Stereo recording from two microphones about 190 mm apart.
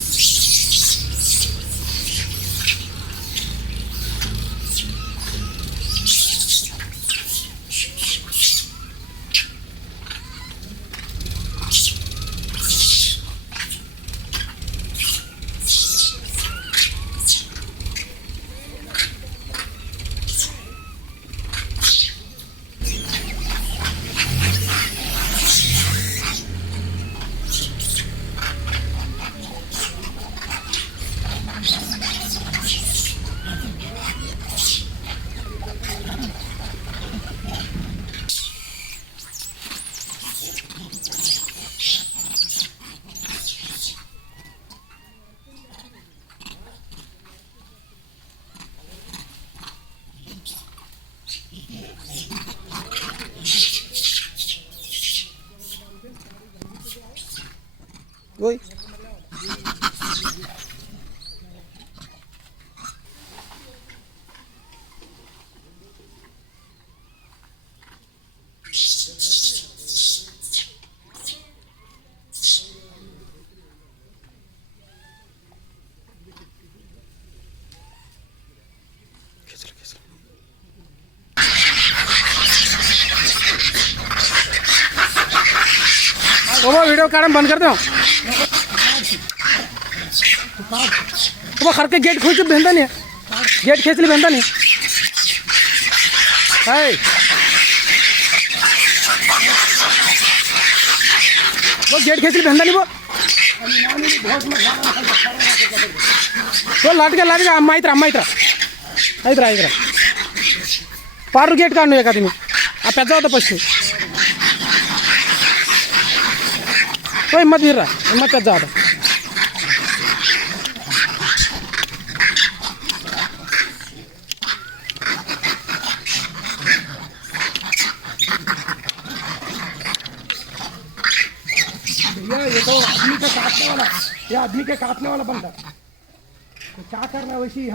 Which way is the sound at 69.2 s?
15° left (ahead or behind).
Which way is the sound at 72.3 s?
15° left (ahead or behind).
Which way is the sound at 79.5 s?
Centre (ahead or behind).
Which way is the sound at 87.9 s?
25° right (ahead or behind).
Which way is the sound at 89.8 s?
60° left (ahead or behind).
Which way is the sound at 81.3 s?
Centre (ahead or behind).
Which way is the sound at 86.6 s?
10° left (ahead or behind).